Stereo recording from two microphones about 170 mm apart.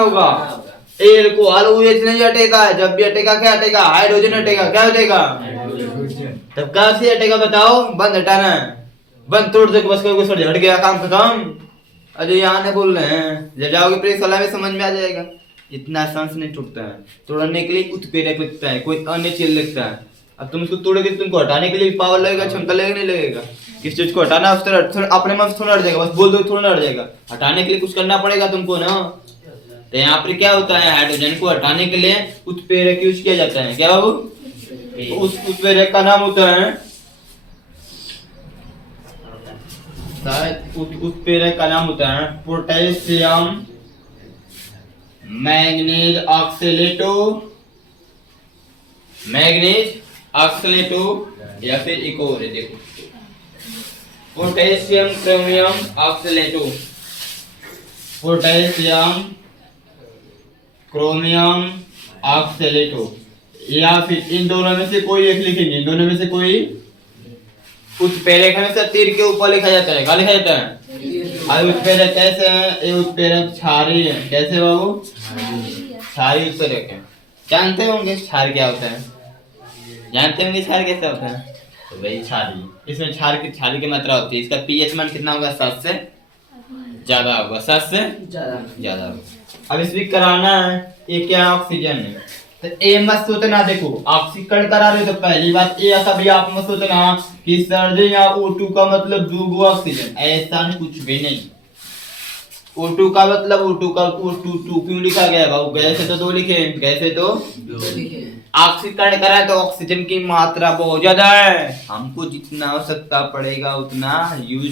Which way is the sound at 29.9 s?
35° left (ahead or behind).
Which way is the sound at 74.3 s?
10° left (ahead or behind).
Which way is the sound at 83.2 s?
40° left (ahead or behind).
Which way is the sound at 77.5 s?
30° left (ahead or behind).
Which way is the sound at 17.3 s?
10° right (ahead or behind).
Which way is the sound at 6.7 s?
Centre (ahead or behind).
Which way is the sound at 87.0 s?
35° left (ahead or behind).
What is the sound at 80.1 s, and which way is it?
Speech, 35° left (ahead or behind).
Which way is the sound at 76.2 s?
20° left (ahead or behind).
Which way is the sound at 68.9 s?
20° left (ahead or behind).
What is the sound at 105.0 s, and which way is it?
A man's voice, 20° right (ahead or behind).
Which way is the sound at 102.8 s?
5° left (ahead or behind).